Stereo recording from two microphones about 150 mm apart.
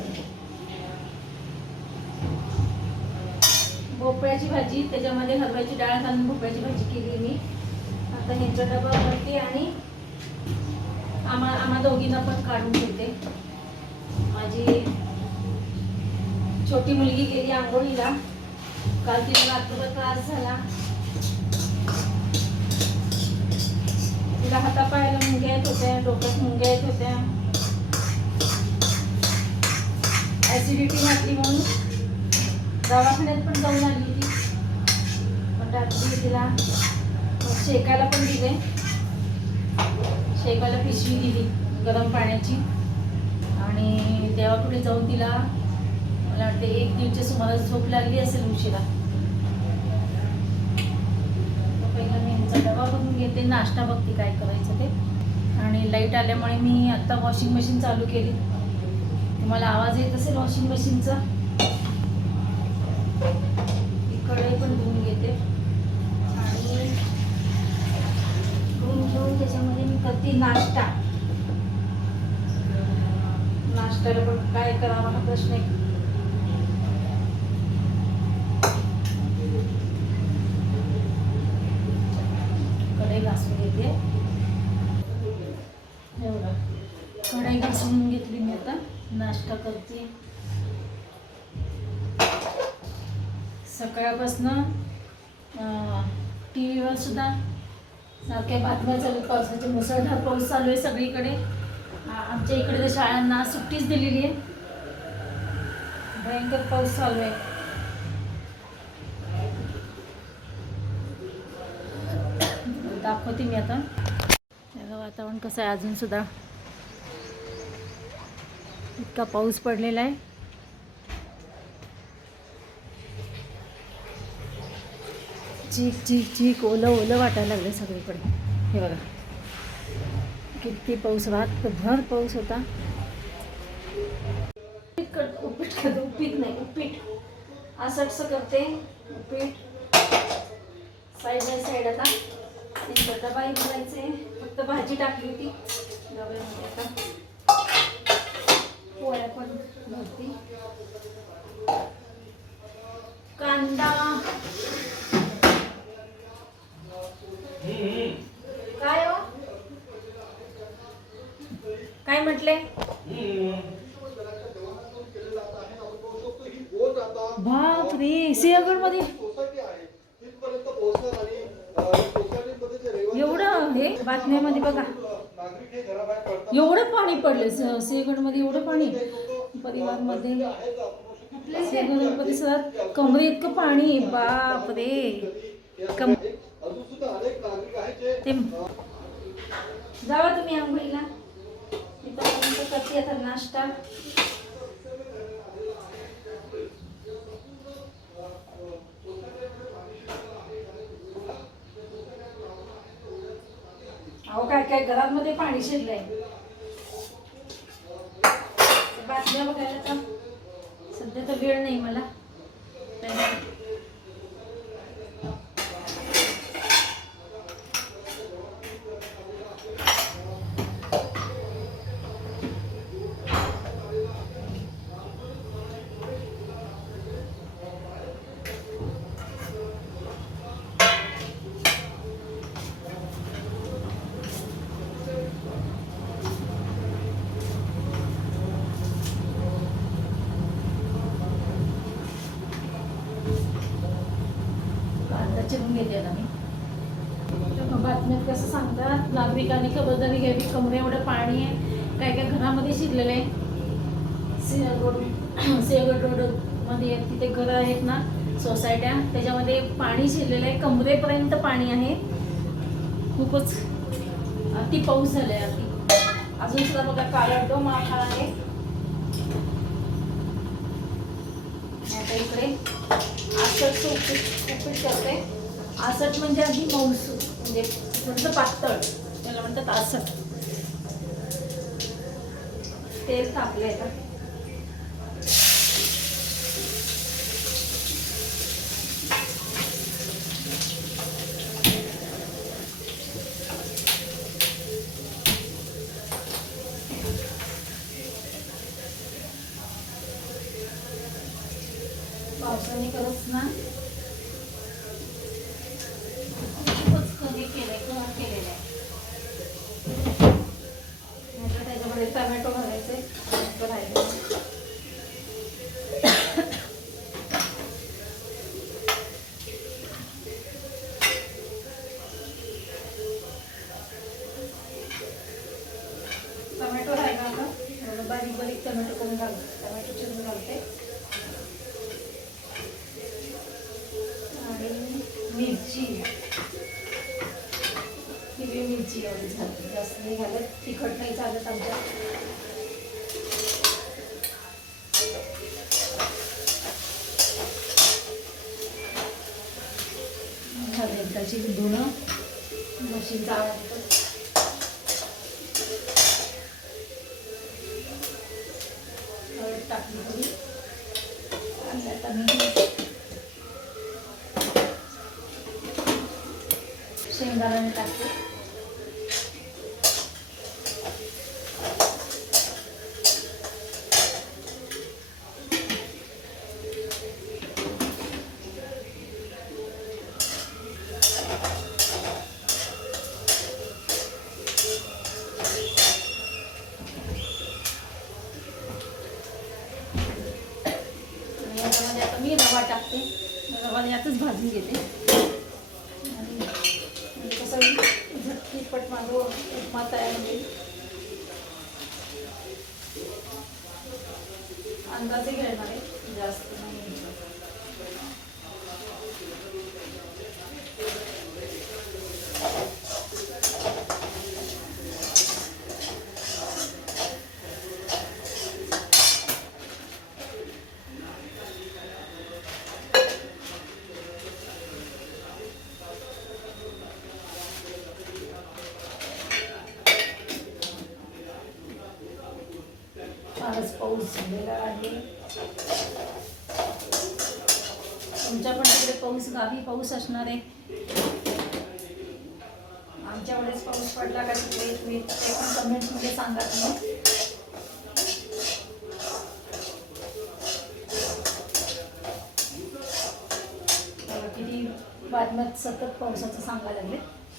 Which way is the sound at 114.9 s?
5° right (ahead or behind).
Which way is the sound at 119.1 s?
10° right (ahead or behind).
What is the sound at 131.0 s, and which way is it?
A woman's voice, 15° right (ahead or behind).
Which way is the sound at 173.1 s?
10° right (ahead or behind).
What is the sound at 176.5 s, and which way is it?
A woman's voice, 30° left (ahead or behind).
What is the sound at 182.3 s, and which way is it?
A woman's voice, 25° left (ahead or behind).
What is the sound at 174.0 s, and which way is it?
A woman's voice, 10° left (ahead or behind).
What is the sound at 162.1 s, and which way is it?
A woman's voice, 15° right (ahead or behind).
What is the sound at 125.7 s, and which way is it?
A woman's voice, 20° right (ahead or behind).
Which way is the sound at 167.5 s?
50° left (ahead or behind).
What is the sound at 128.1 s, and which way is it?
A woman's voice, 5° right (ahead or behind).